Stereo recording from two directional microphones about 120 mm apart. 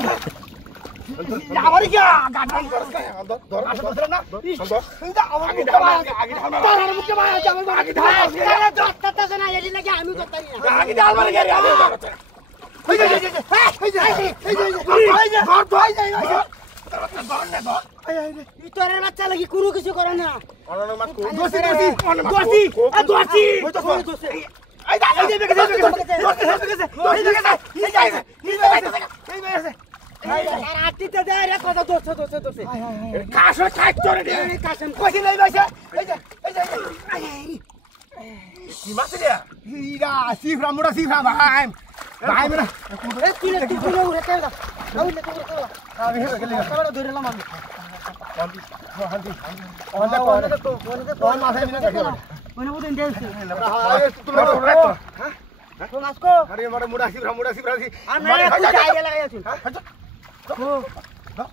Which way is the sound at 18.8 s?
40° left (ahead or behind).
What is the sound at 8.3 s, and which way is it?
Speech, 5° left (ahead or behind).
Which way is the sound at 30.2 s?
25° left (ahead or behind).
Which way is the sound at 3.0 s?
80° left.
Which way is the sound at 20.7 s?
40° left (ahead or behind).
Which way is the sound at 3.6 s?
45° left (ahead or behind).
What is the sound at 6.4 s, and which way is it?
Speech, 65° left (ahead or behind).